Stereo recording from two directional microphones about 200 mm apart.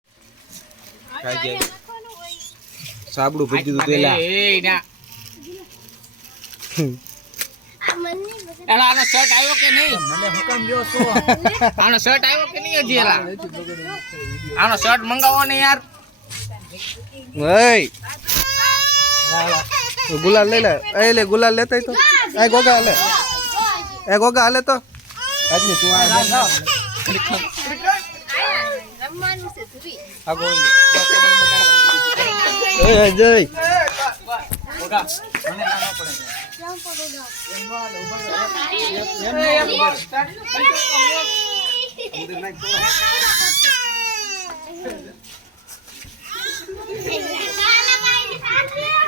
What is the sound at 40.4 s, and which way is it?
Children playing, 35° right (ahead or behind).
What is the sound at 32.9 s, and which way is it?
Speech, 25° left (ahead or behind).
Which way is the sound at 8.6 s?
30° right (ahead or behind).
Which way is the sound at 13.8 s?
Centre (ahead or behind).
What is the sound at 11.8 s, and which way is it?
Speech, 45° right (ahead or behind).